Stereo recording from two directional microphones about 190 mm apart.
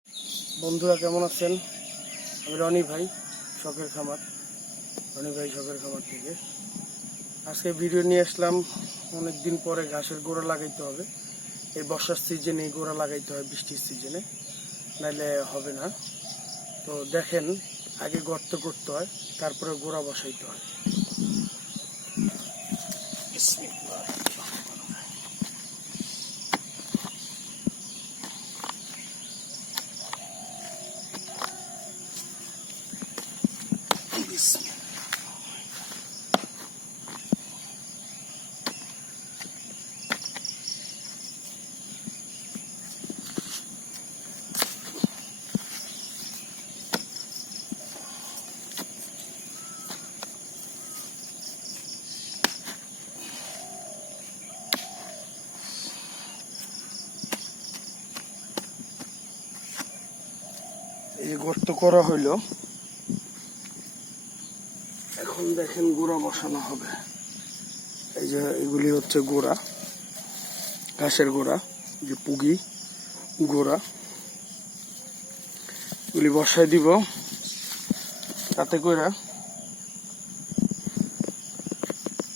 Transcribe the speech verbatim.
বন্ধুরা কেমন আছেন? আমি রনি ভাই, শখের খামার রনি ভাই শখের খামার থেকে আজকে ভিডিও নিয়ে আসলাম। অনেকদিন পরে ঘাসের গোড়া লাগাইতে হবে। এই বর্ষার সিজনে গোড়া লাগাইতে হয়, বৃষ্টির সিজনে, নাইলে হবে না। তো দেখেন, আগে গর্ত করতে হয়, তারপরে গোড়া বসাইতে হয়। এই গর্ত করা হইল, এখন দেখেন গোড়া বসানো হবে। এই যে এগুলি হচ্ছে গোড়া, ঘাসের গোড়া, যে পুগি গোড়া, এগুলি বসাই দিব। তাতে করে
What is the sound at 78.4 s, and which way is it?
Speech, 5° right (ahead or behind).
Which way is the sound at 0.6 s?
20° right (ahead or behind).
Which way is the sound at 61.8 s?
20° right (ahead or behind).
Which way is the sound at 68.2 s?
20° left (ahead or behind).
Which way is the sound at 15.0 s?
10° right (ahead or behind).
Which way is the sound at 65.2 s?
10° left (ahead or behind).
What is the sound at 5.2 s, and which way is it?
Speech, 15° right (ahead or behind).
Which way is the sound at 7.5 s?
10° right (ahead or behind).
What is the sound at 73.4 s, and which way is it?
Speech, 10° left (ahead or behind).